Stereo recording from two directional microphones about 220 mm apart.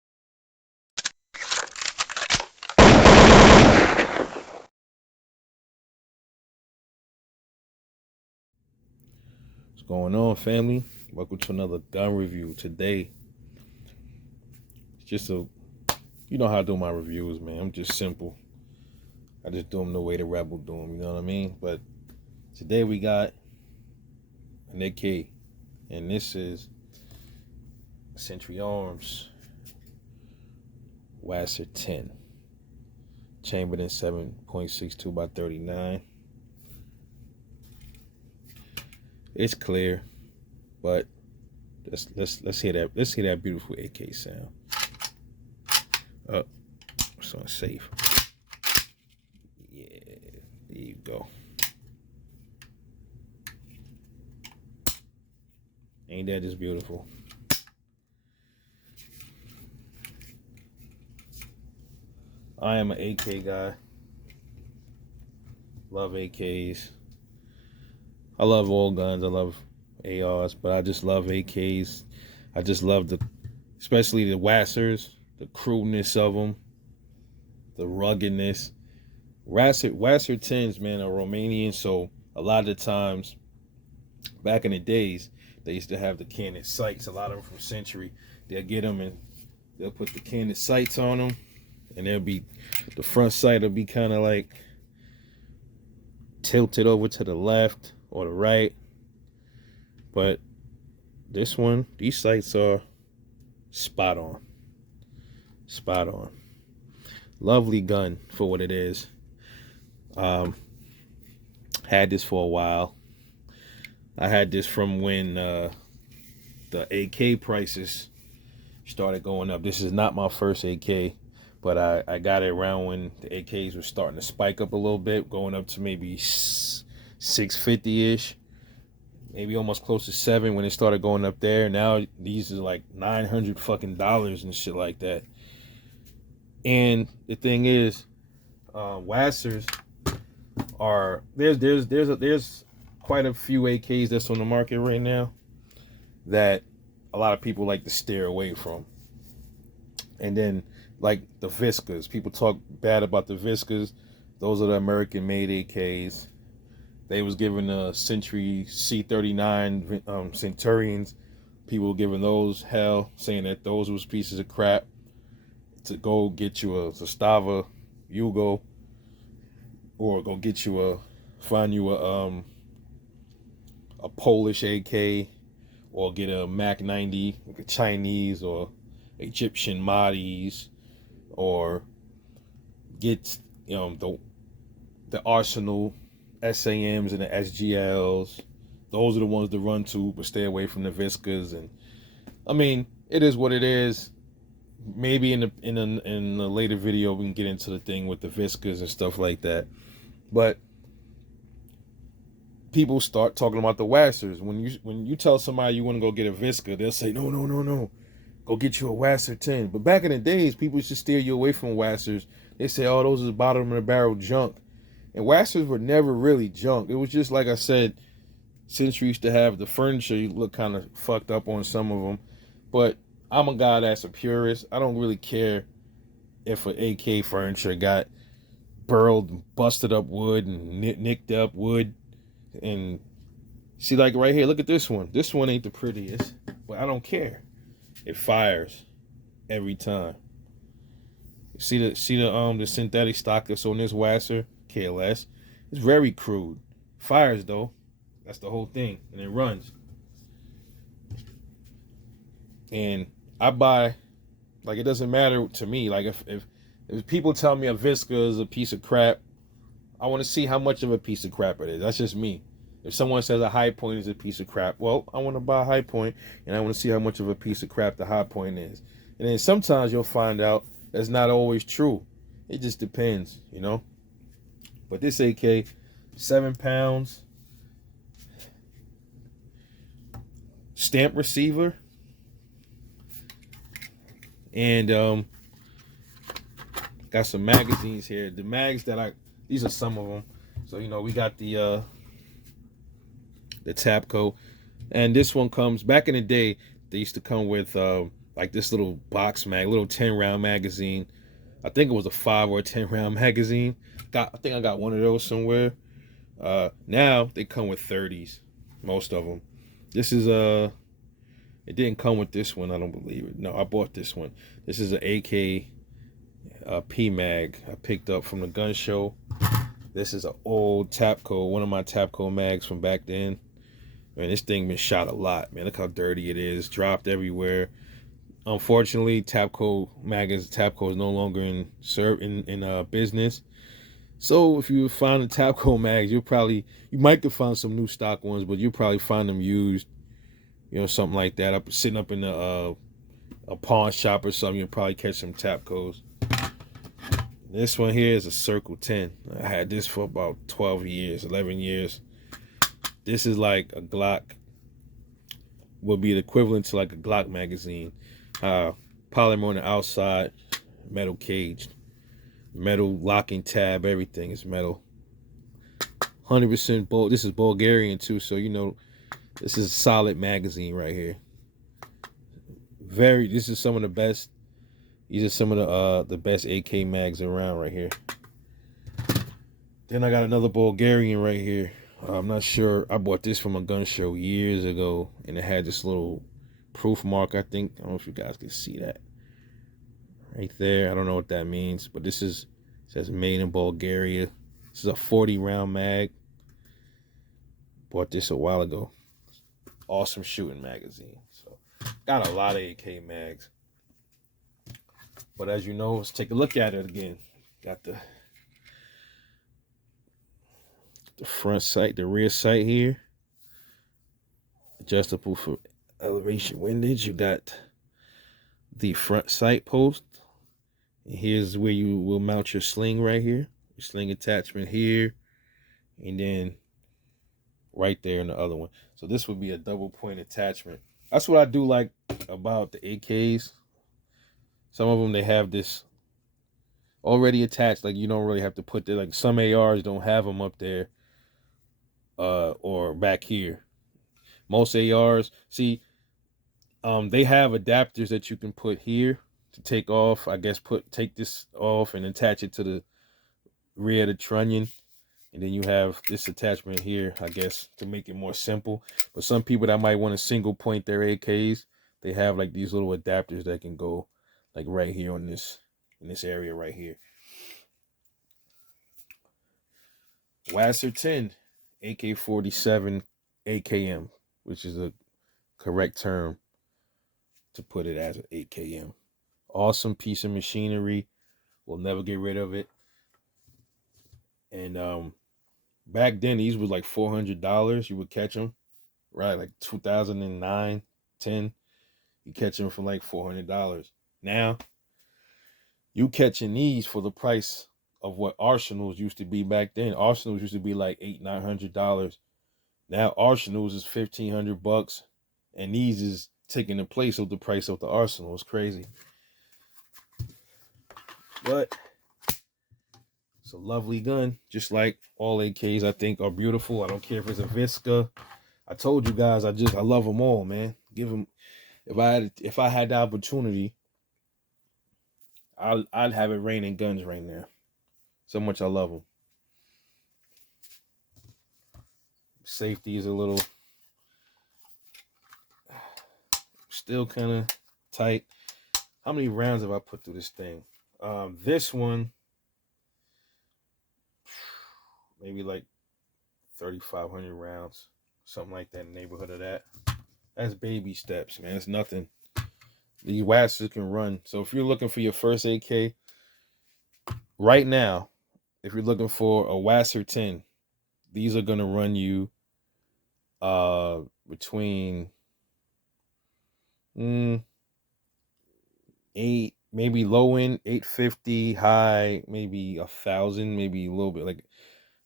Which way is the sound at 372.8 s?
25° right (ahead or behind).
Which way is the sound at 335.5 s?
25° right (ahead or behind).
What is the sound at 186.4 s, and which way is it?
Speech, 5° right (ahead or behind).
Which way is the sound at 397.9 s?
20° right (ahead or behind).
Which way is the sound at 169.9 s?
40° right (ahead or behind).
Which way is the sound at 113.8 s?
30° right (ahead or behind).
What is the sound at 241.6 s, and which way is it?
Speech, 30° right (ahead or behind).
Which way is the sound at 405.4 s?
15° right (ahead or behind).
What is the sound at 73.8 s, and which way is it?
Speech, 30° right (ahead or behind).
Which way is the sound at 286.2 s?
25° right (ahead or behind).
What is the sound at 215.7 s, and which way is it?
Speech, 15° right (ahead or behind).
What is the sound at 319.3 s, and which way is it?
Speech, 10° right (ahead or behind).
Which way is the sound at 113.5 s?
30° right (ahead or behind).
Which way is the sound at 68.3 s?
25° right (ahead or behind).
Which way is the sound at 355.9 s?
30° right (ahead or behind).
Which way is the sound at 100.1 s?
20° right (ahead or behind).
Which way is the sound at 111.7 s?
30° right (ahead or behind).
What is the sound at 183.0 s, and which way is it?
Speech, 25° right (ahead or behind).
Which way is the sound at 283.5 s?
50° right (ahead or behind).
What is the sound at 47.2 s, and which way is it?
Speech, 40° right (ahead or behind).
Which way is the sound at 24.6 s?
25° right (ahead or behind).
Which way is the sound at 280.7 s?
35° right (ahead or behind).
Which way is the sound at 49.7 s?
30° right (ahead or behind).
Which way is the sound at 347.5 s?
30° right (ahead or behind).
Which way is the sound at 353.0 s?
30° right (ahead or behind).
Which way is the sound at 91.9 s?
30° right (ahead or behind).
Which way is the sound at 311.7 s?
35° right (ahead or behind).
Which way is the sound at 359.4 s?
25° right (ahead or behind).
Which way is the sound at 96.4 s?
20° right (ahead or behind).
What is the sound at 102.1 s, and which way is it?
Speech, 30° right (ahead or behind).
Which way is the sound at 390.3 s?
25° right (ahead or behind).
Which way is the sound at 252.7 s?
30° right (ahead or behind).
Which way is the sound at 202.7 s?
25° right (ahead or behind).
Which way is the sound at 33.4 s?
25° right (ahead or behind).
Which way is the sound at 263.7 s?
20° right (ahead or behind).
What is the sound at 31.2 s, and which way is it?
Speech, 25° right (ahead or behind).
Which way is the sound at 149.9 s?
20° right (ahead or behind).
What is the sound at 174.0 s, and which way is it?
Speech, 30° right (ahead or behind).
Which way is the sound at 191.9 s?
30° right (ahead or behind).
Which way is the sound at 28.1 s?
20° right (ahead or behind).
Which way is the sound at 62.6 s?
35° right (ahead or behind).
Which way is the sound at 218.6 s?
35° right (ahead or behind).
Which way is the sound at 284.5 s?
35° right (ahead or behind).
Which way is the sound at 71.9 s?
25° right (ahead or behind).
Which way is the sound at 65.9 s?
20° right (ahead or behind).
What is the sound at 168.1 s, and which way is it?
Speech, 10° right (ahead or behind).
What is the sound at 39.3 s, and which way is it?
Speech, 30° right (ahead or behind).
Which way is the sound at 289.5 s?
20° right (ahead or behind).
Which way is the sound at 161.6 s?
25° right (ahead or behind).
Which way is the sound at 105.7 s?
20° right (ahead or behind).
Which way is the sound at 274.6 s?
40° right (ahead or behind).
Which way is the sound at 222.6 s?
25° right (ahead or behind).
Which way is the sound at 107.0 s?
20° right (ahead or behind).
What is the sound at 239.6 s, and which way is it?
Speech, 30° right (ahead or behind).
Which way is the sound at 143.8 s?
20° right (ahead or behind).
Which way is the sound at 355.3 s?
30° right (ahead or behind).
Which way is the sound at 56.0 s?
25° right (ahead or behind).